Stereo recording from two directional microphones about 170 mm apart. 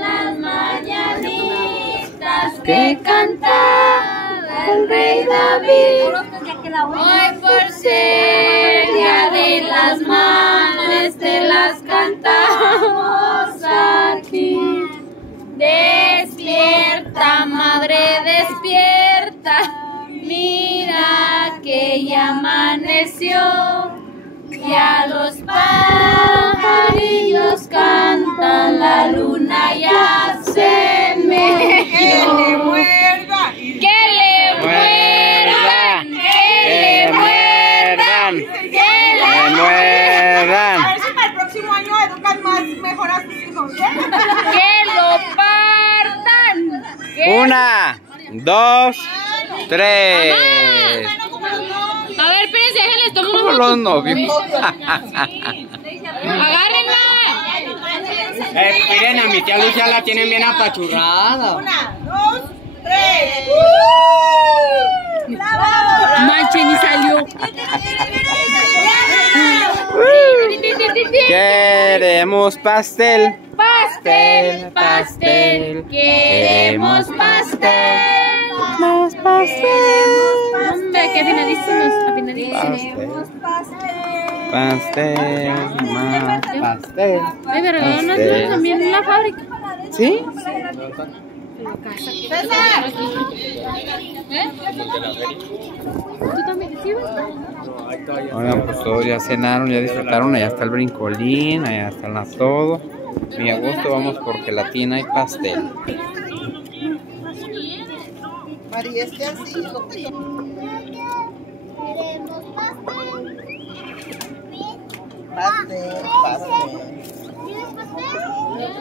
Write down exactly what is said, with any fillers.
Las mañanitas que cantaba el rey David, hoy por ser día de las madres te las cantamos aquí. Despierta, madre, despierta, mira que ya amaneció, ya los pajarillos cantan, la luna ya se metió. ¡Que le muerdan! ¡Que le muerdan! ¡Que le muerdan! ¡Que le muerdan! A ver si para el próximo año educan más, mejor a sus hijos, ¿eh? ¡Que lo partan! Una, dos, tres. A ver, espérense, déjenles tomar un los novios. Agárrenla. Eh, miren, a mi tía Lucia la tienen bien apachurrada. Una, dos, tres. ¡Uh! Manche, ni salió. Queremos pastel. Pastel, pastel. Queremos pastel. Más pastel. Hombre, qué afinadísimos, afinadísimos. Pastel. Pastel, más pastel. Ay, me regalaron unas también en la fábrica. ¿Sí? César. ¿Eh? ¿Tú también? ¿Sí vas? Bueno, pues todos ya cenaron, ya disfrutaron. Allá está el brincolín, allá está el todo. Y a gusto vamos por gelatina y pastel. María, es que así lo tengo. Queremos pastel. Pastel, pastel.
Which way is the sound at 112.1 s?
45° right (ahead or behind).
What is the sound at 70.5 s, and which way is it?
Speech, 90° left.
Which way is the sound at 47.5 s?
30° left (ahead or behind).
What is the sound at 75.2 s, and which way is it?
Choir, 90° left.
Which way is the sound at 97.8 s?
90° left.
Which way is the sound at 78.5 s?
40° left (ahead or behind).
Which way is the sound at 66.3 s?
80° left.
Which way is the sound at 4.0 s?
65° left (ahead or behind).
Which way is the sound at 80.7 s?
90° left.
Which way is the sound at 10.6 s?
70° left (ahead or behind).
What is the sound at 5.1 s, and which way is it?
Music, 25° left (ahead or behind).